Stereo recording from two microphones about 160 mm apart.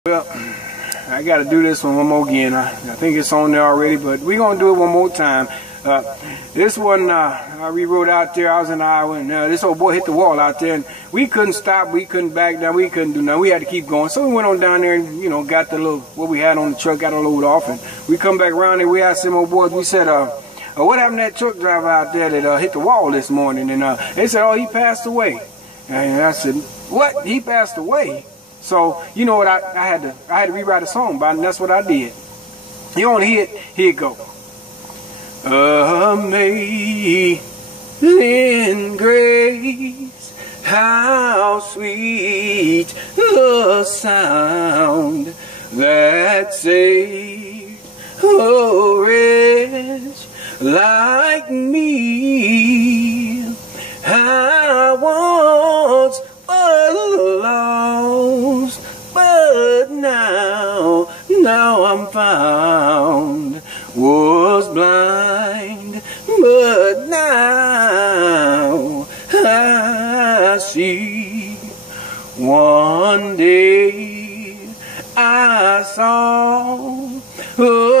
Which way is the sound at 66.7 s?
30° right (ahead or behind).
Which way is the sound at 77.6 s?
35° right (ahead or behind).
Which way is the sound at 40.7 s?
35° right (ahead or behind).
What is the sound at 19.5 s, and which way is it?
Speech, 35° right (ahead or behind).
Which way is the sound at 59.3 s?
35° right (ahead or behind).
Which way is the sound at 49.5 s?
35° right (ahead or behind).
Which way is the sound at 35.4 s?
40° right (ahead or behind).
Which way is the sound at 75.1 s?
40° right (ahead or behind).